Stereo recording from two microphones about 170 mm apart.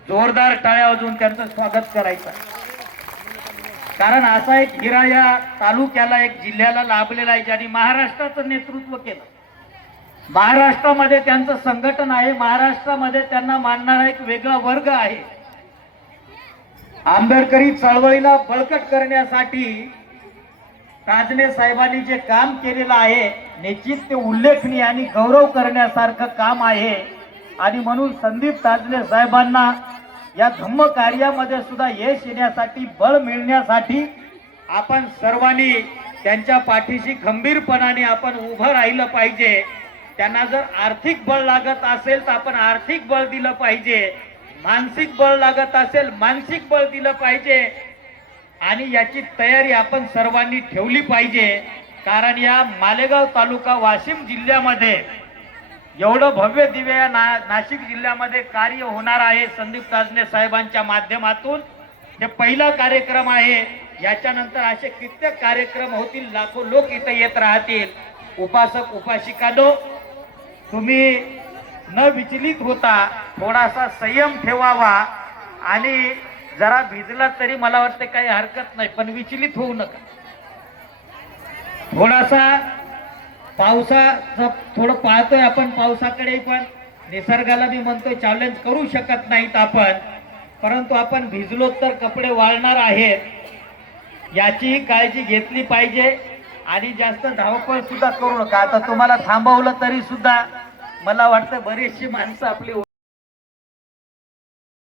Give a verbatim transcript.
जोरदार टाळ्या वाजवून त्यांचं स्वागत करायचं, कारण असा एक हिरा या तालुक्याला, एक जिल्ह्याला लाभलेला आहे, ज्यांनी महाराष्ट्राचं नेतृत्व केलं. महाराष्ट्रामध्ये त्यांचं संघटन आहे, महाराष्ट्रामध्ये त्यांना मानणारा एक वेगळा वर्ग आहे. आंबेडकरी चळवळीला बळकट करण्यासाठी काजने साहेबांनी जे काम केलेलं आहे निश्चित ते उल्लेखनीय आणि गौरव करण्यासारखं काम आहे. आणि म्हणून संदीप काजने साहेबांना या धम्म कार्यामध्ये सुद्धा यश येण्यासाठी, बळ मिळण्यासाठी आपण सर्वांनी त्यांच्या पाठीशी खंबीरपणाने आपण उभं राहिलं पाहिजे. त्यांना जर आर्थिक बळ लागत असेल तर आपण आर्थिक बळ दिलं पाहिजे, मानसिक बळ लागत असेल मानसिक बळ दिलं पाहिजे, आणि याची तयारी आपण सर्वांनी ठेवली पाहिजे. कारण या मालेगाव तालुका वाशिम जिल्ह्यामध्ये एवढं भव्य दिव्य या ना नाशिक जिल्ह्यामध्ये कार्य होणार आहे संदीप काजने साहेबांच्या माध्यमातून. हे पहिला कार्यक्रम आहे, याच्यानंतर असे कित्येक कार्यक्रम होतील, लाखो लोक इथे येत राहतील. उपासक उपासिकांनो, तुम्ही न विचलित होता थोडासा संयम ठेवावा, आणि जरा भिजला तरी मला वाटतं काही हरकत नाही, पण विचलित होऊ नका. थोडासा पावसाचं थोडं पाहतोय आपण, पावसाकडे पण निसर्गाला मी म्हणतोय चॅलेंज करू शकत नाहीत आपण, परंतु आपण भिजलो तर कपडे वाळणार आहेत याची काळजी घेतली पाहिजे. आणि जास्त धावपळ सुद्धा करू नका. आता तुम्हाला थांबवलं तरी सुद्धा मला वाटतं बरीचशी माणसं आपली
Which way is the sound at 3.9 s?
75° left (ahead or behind).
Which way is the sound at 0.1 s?
70° left (ahead or behind).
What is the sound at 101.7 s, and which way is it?
A man's voice, 85° left.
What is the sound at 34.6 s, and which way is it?
A man's voice, 60° left (ahead or behind).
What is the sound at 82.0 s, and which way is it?
A woman's voice, 70° left (ahead or behind).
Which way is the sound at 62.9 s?
50° left (ahead or behind).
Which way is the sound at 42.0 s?
80° left.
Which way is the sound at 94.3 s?
50° left (ahead or behind).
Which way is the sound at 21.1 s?
70° left (ahead or behind).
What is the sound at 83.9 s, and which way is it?
A woman's voice, 90° left.